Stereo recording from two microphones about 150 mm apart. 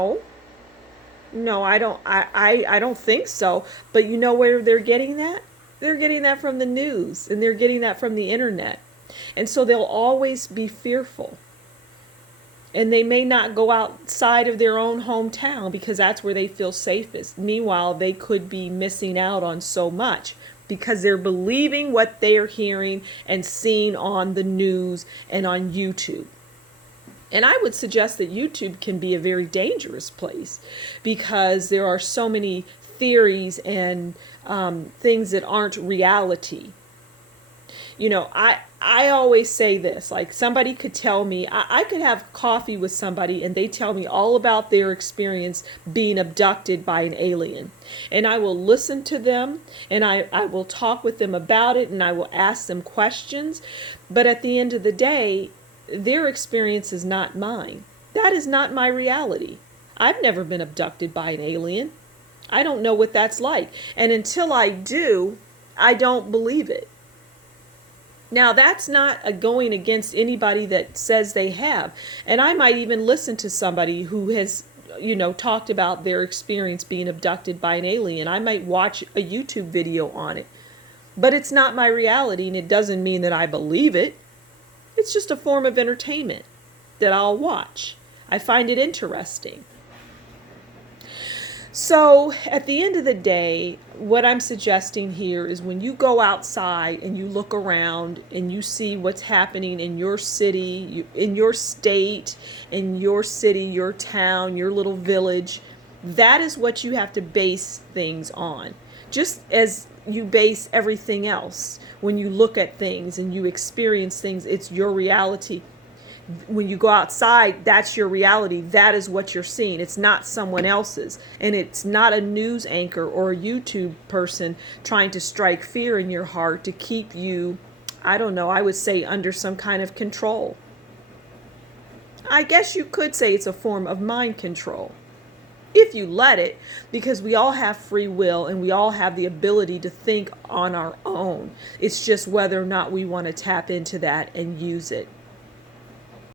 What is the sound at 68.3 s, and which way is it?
Speech, 25° right (ahead or behind).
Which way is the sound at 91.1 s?
30° right (ahead or behind).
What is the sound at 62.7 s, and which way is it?
Speech, 30° right (ahead or behind).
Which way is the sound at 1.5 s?
25° right (ahead or behind).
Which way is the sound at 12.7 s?
30° right (ahead or behind).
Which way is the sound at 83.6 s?
25° right (ahead or behind).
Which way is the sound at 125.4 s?
20° right (ahead or behind).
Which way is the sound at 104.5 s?
25° right (ahead or behind).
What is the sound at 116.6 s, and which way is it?
Speech, 20° right (ahead or behind).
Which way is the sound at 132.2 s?
25° right (ahead or behind).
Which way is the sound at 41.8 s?
30° right (ahead or behind).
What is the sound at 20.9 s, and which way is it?
Speech, 15° right (ahead or behind).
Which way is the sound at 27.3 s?
30° right (ahead or behind).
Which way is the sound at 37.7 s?
30° right (ahead or behind).